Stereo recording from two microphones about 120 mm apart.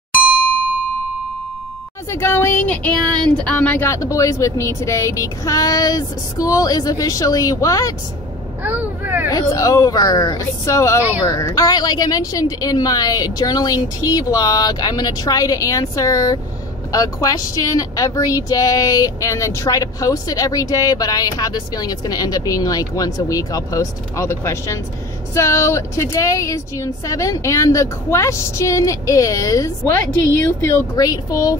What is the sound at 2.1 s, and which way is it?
Speech, 20° left (ahead or behind).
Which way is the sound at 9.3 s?
30° left (ahead or behind).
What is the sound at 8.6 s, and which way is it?
Vehicle, 15° right (ahead or behind).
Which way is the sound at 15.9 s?
30° left (ahead or behind).